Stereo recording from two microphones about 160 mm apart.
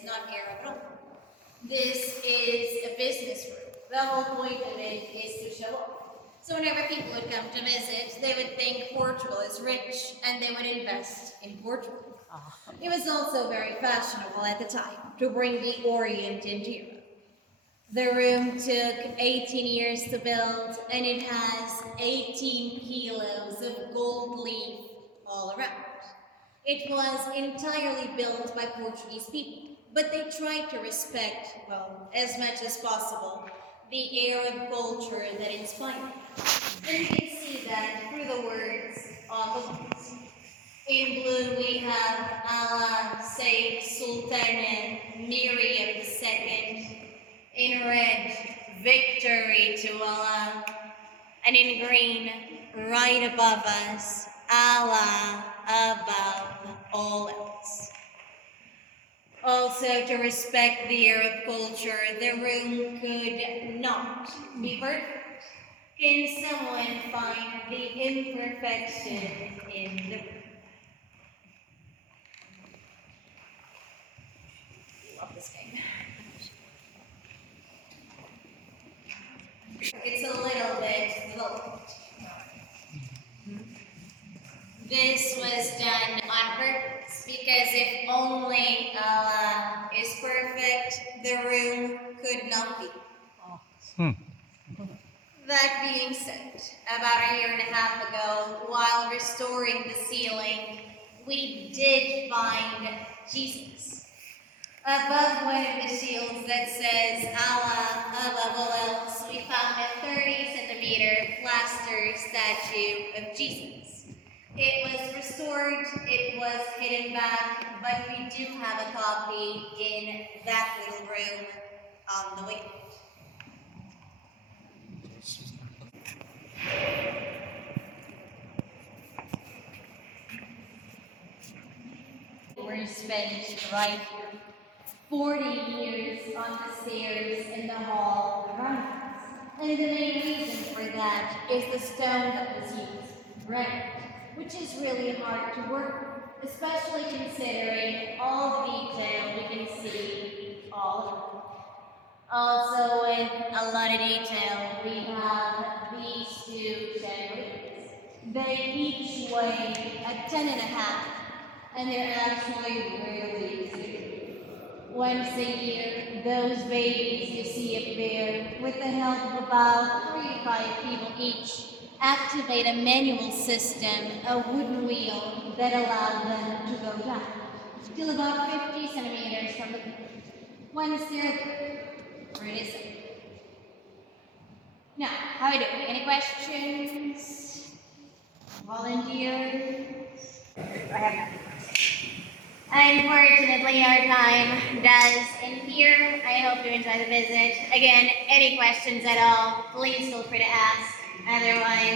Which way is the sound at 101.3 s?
10° right (ahead or behind).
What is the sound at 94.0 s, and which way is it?
A woman's voice, 15° left (ahead or behind).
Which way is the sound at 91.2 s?
60° left (ahead or behind).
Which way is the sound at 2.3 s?
15° left (ahead or behind).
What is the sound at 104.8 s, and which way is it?
A woman's voice, 10° right (ahead or behind).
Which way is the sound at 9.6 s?
90° right.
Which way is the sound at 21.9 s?
90° right.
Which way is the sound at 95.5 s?
15° left (ahead or behind).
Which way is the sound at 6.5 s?
65° right (ahead or behind).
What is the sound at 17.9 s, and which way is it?
A woman's voice, 60° right (ahead or behind).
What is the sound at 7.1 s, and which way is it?
A woman's voice, 85° right.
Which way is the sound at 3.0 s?
Centre (ahead or behind).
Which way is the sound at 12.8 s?
65° right (ahead or behind).